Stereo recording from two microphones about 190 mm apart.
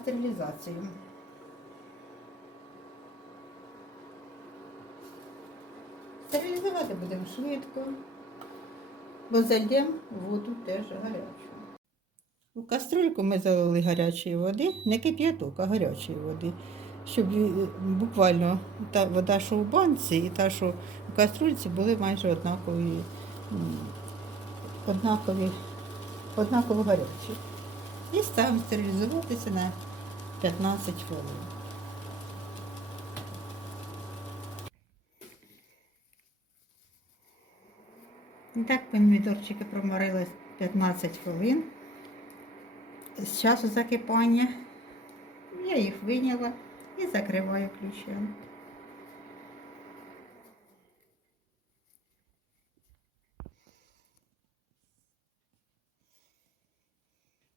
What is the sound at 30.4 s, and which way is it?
Speech, 45° right (ahead or behind).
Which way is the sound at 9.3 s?
55° left (ahead or behind).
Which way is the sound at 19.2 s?
40° right (ahead or behind).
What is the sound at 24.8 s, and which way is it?
Speech, 30° right (ahead or behind).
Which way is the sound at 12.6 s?
45° right (ahead or behind).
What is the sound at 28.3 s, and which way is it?
Speech, 55° right (ahead or behind).